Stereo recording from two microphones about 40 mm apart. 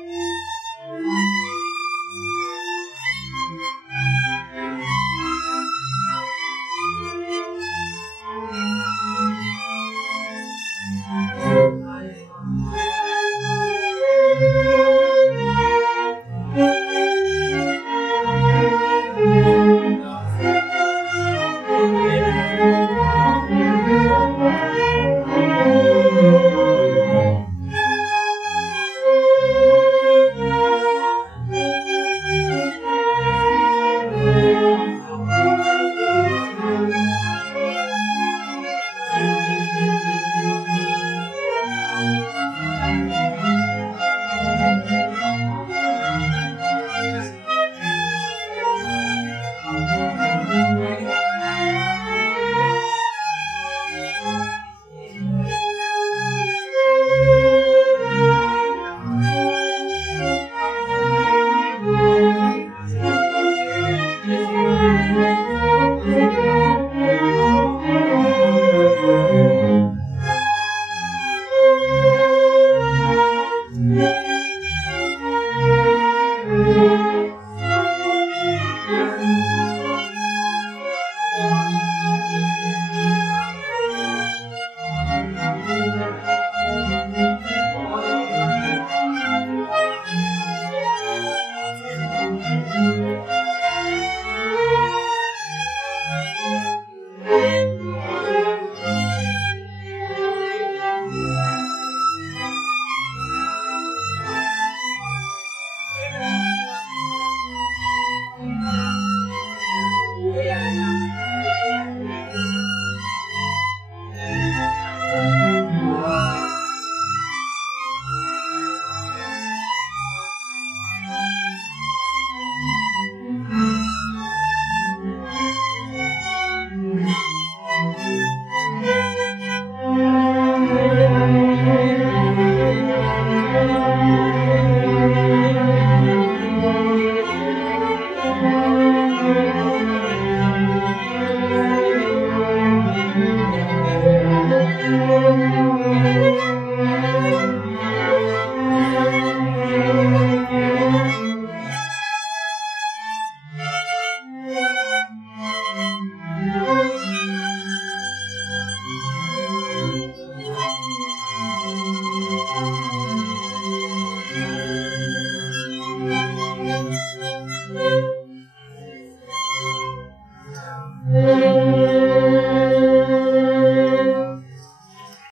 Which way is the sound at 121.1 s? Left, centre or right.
Right.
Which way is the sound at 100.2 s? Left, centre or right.
Right.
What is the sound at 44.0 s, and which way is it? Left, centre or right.
Music, right.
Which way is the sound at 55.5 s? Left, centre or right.
Right.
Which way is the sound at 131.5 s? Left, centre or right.
Centre.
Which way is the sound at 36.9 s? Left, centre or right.
Centre.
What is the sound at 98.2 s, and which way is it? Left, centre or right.
Music, right.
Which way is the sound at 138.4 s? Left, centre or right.
Right.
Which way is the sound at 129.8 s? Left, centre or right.
Centre.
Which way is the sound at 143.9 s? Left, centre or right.
Centre.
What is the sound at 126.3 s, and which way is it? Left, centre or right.
Music, centre.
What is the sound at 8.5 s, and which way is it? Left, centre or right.
Music, centre.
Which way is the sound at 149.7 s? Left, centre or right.
Right.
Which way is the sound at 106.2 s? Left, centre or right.
Right.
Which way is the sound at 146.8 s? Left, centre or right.
Right.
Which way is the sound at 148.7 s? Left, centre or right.
Right.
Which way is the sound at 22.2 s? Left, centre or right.
Right.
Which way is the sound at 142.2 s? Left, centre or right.
Centre.